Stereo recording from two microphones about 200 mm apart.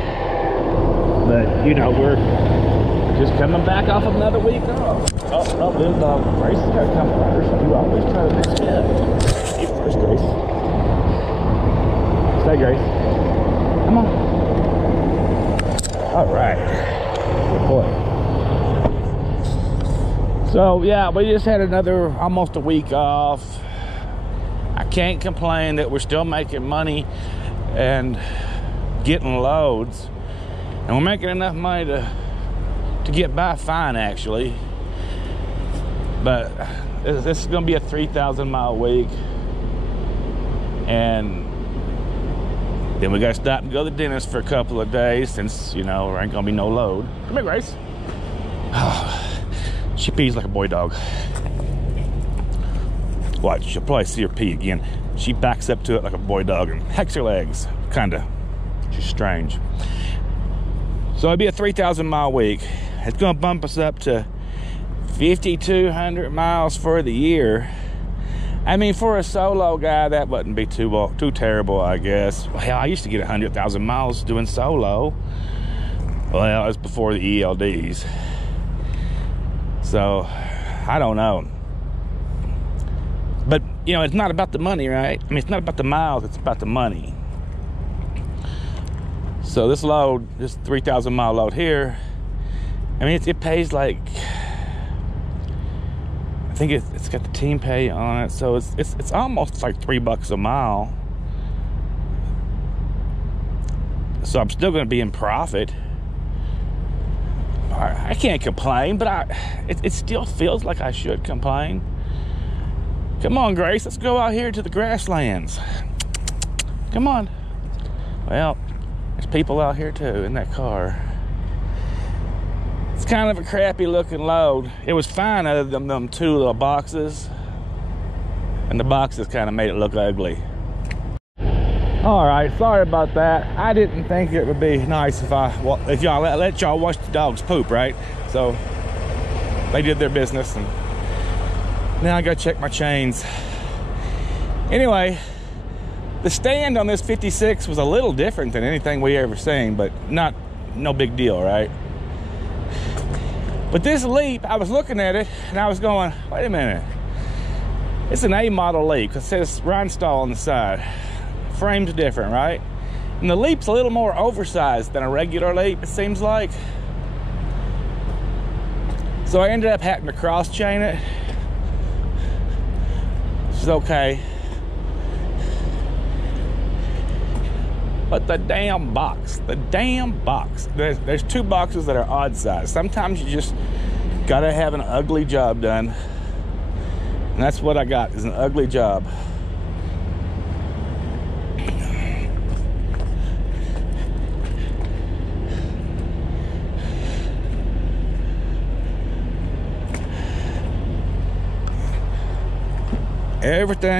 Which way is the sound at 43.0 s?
Centre (ahead or behind).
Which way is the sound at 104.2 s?
Centre (ahead or behind).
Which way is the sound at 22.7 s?
Centre (ahead or behind).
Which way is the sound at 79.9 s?
Centre (ahead or behind).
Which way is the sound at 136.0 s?
Centre (ahead or behind).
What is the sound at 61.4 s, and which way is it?
Speech, centre (ahead or behind).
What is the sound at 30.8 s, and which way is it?
Speech, centre (ahead or behind).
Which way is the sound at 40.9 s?
30° right (ahead or behind).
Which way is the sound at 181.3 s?
Centre (ahead or behind).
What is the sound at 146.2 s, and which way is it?
Speech, centre (ahead or behind).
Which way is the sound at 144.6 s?
Centre (ahead or behind).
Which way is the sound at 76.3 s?
Centre (ahead or behind).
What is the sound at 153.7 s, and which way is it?
Speech, centre (ahead or behind).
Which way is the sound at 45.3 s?
Centre (ahead or behind).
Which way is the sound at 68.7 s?
Centre (ahead or behind).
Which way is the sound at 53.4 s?
Centre (ahead or behind).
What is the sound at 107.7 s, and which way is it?
Speech, centre (ahead or behind).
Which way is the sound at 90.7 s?
Centre (ahead or behind).